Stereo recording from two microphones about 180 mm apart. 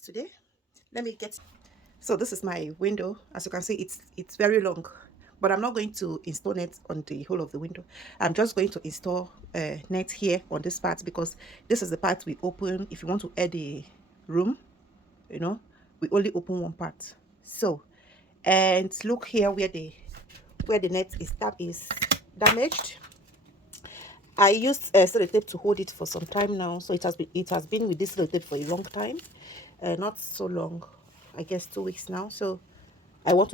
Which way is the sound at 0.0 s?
15° left (ahead or behind).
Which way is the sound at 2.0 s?
Centre (ahead or behind).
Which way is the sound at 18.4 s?
5° left (ahead or behind).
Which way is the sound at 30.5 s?
5° left (ahead or behind).